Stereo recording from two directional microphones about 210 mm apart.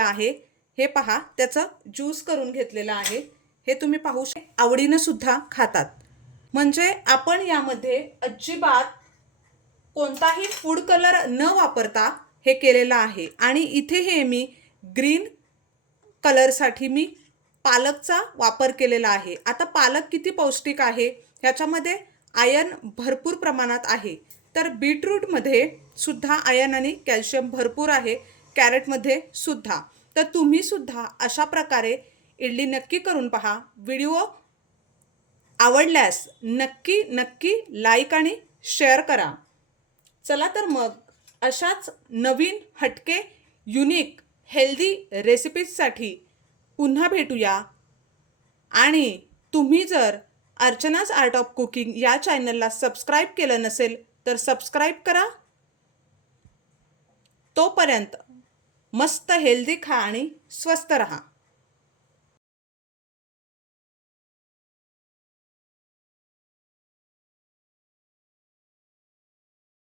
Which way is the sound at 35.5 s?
40° right (ahead or behind).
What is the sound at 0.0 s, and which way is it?
A woman's voice, 40° right (ahead or behind).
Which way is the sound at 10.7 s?
35° right (ahead or behind).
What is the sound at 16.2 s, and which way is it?
A woman's voice, 45° right (ahead or behind).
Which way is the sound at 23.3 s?
40° right (ahead or behind).